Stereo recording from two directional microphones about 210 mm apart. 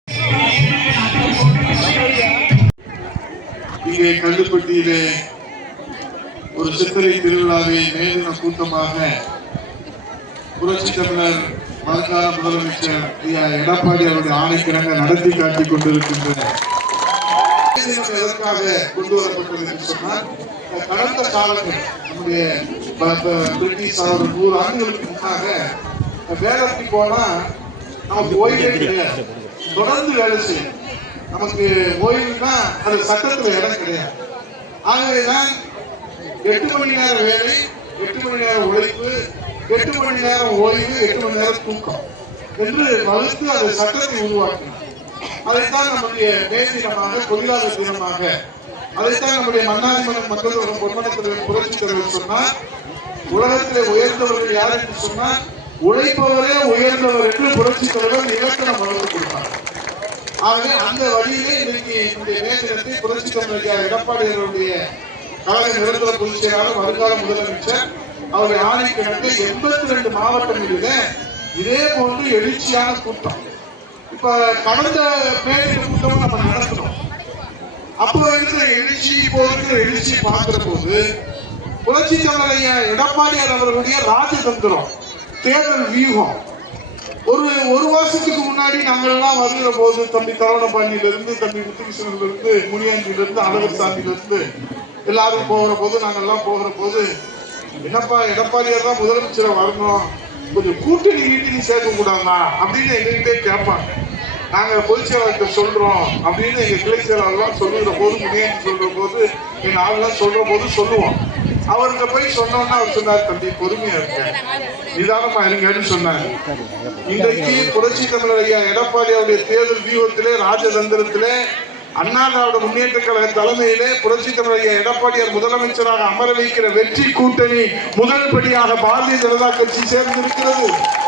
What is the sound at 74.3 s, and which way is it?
A man's voice, 15° left (ahead or behind).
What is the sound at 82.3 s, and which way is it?
A man's voice, 15° left (ahead or behind).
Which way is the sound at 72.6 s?
15° left (ahead or behind).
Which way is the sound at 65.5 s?
15° left (ahead or behind).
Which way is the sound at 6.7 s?
25° left (ahead or behind).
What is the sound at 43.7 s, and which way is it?
A man's voice, 15° left (ahead or behind).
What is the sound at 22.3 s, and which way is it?
A man's voice, 15° left (ahead or behind).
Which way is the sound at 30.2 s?
15° left (ahead or behind).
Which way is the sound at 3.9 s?
30° left (ahead or behind).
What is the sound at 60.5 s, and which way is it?
A man's voice, 15° left (ahead or behind).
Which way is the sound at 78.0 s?
15° left (ahead or behind).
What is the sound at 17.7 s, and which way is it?
A man's voice, 15° left (ahead or behind).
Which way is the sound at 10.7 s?
25° left (ahead or behind).